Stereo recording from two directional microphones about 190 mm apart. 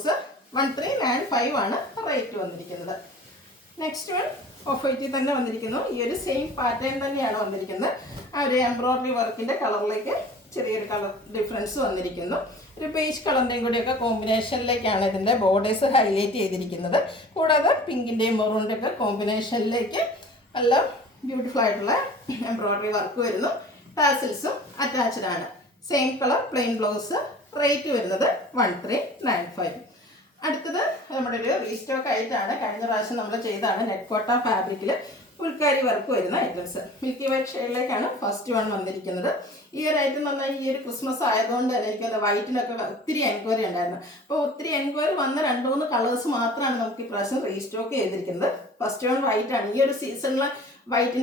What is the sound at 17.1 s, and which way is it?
A woman's voice, 25° left (ahead or behind).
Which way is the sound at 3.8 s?
20° left (ahead or behind).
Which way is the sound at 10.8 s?
15° left (ahead or behind).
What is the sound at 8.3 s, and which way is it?
A woman's voice, 20° left (ahead or behind).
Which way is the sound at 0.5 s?
20° left (ahead or behind).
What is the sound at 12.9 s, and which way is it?
A woman's voice, 20° left (ahead or behind).